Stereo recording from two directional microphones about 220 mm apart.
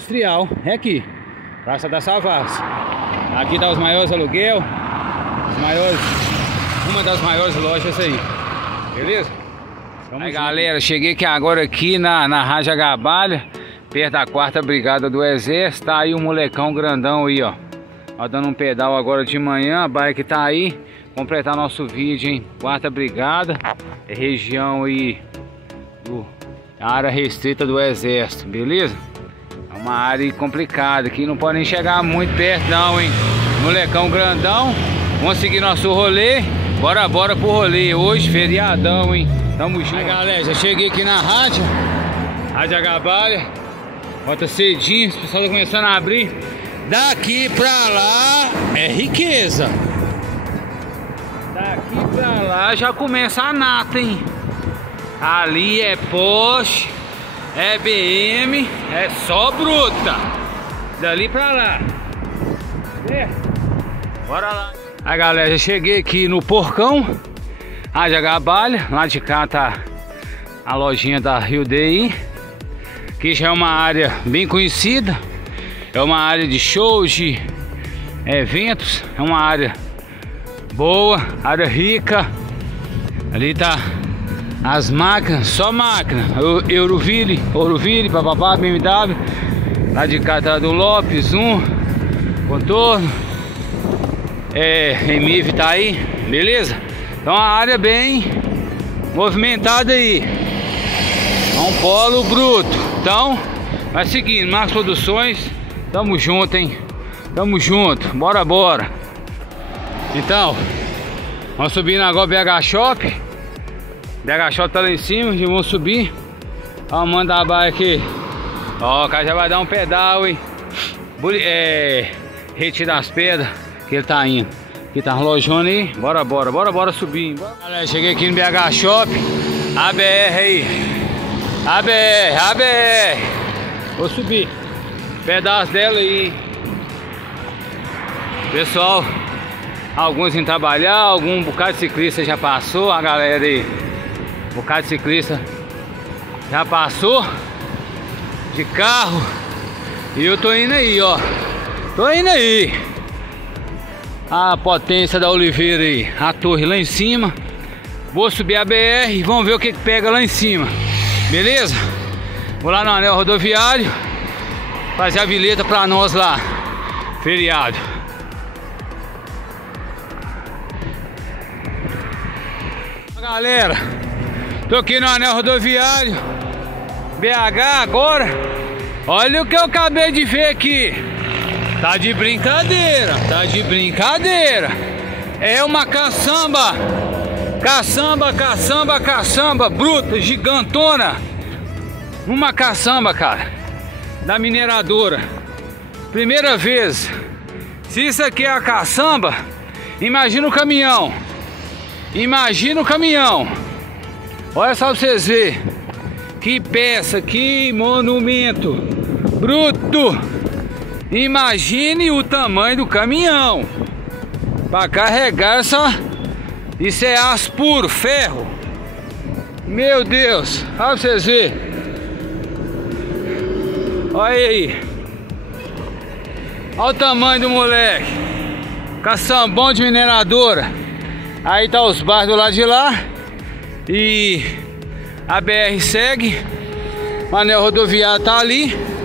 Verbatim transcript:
Industrial, é aqui, Praça da Savassi. Aqui tá os maiores aluguel, os maiores, uma das maiores lojas aí, beleza? Vamos aí, galera, cheguei aqui agora aqui na, na Raja Gabalha, perto da quarta Brigada do Exército. Tá aí um molecão grandão aí, ó, ó, dando um pedal agora de manhã. A bike tá aí, completar nosso vídeo, hein? Quarta Brigada, é região aí do área restrita do Exército, beleza? É uma área complicada, aqui não pode nem chegar muito perto não, hein? Molecão grandão, vamos seguir nosso rolê, bora bora pro rolê, hoje feriadão, hein? Tamo junto. Aí, galera, já cheguei aqui na Rádio, Rádio Gabalha, volta cedinho, o pessoal tá começando a abrir. Daqui pra lá é riqueza, daqui pra lá já começa a nata, hein? Ali é Porsche, é B M, é só bruta. Dali pra lá. É. Bora lá. Aí, galera, já cheguei aqui no Porcão, Rádio Gabalha. Lá de cá tá a lojinha da Rio D I. Aqui já é uma área bem conhecida. É uma área de shows, de eventos. É uma área boa, área rica. Ali tá as máquinas, só máquina, Euroville, Euroville, bababá, B M W. Lá de cá tá do Lopes, um contorno, é, M I V tá aí, beleza? Então a área bem movimentada aí, é um polo bruto. Então vai seguindo, Marcos Produções, tamo junto, hein? Tamo junto, bora, bora. Então, vamos subindo agora o B H Shop. B H Shop tá lá em cima, já vamos subir. Ó, manda a bike aqui. Ó, o cara já vai dar um pedal, hein? É, Retiro das Pedras, que ele tá indo. Aqui tá lojando aí. Bora, bora, bora, bora subir. Bora. Galera, cheguei aqui no B H Shop. A B R aí. A B R, A B R. Vou subir. Pedaço dela aí. Pessoal, alguns em trabalhar, algum bocado de ciclista já passou. A galera aí, um bocado de ciclista já passou de carro. E eu tô indo aí, ó. Tô indo aí. A potência da Oliveira aí, a torre lá em cima. Vou subir a B R e vamos ver o que que pega lá em cima, beleza? Vou lá no anel rodoviário fazer a bilheta pra nós lá, feriado. Galera, tô aqui no anel rodoviário B H agora. Olha o que eu acabei de ver aqui. Tá de brincadeira, tá de brincadeira. É uma caçamba, caçamba, caçamba, caçamba bruta, gigantona. Uma caçamba, cara, da mineradora. Primeira vez. Se isso aqui é a caçamba, imagina o caminhão. Imagina o caminhão. Olha só pra vocês verem. Que peça, que monumento bruto. Imagine o tamanho do caminhão para carregar essa. Isso é aço puro, ferro. Meu Deus, olha pra vocês verem. Olha aí. Olha o tamanho do moleque. Caçambão de mineradora. Aí tá os bares do lado de lá. E a B R segue. O anel rodoviário tá ali.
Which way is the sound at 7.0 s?
25° right (ahead or behind).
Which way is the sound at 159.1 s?
5° right (ahead or behind).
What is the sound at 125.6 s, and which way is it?
Speech, 15° left (ahead or behind).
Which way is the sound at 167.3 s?
Centre (ahead or behind).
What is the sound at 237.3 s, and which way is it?
Speech, 15° left (ahead or behind).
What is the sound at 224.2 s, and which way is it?
Speech, 5° right (ahead or behind).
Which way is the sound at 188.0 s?
15° right (ahead or behind).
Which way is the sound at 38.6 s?
20° right (ahead or behind).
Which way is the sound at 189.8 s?
15° right (ahead or behind).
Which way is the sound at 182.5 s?
20° right (ahead or behind).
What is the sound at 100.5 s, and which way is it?
Vehicle, 40° left (ahead or behind).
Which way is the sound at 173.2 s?
15° left (ahead or behind).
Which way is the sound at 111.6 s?
20° left (ahead or behind).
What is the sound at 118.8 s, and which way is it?
Speech, centre (ahead or behind).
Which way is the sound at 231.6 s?
20° left (ahead or behind).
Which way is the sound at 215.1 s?
15° left (ahead or behind).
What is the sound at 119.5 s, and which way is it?
Speech, 15° right (ahead or behind).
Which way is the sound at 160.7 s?
40° left (ahead or behind).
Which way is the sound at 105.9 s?
15° left (ahead or behind).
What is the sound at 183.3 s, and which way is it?
A man's voice, 20° right (ahead or behind).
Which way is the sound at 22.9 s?
15° left (ahead or behind).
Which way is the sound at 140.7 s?
15° left (ahead or behind).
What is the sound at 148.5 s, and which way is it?
Speech, 5° left (ahead or behind).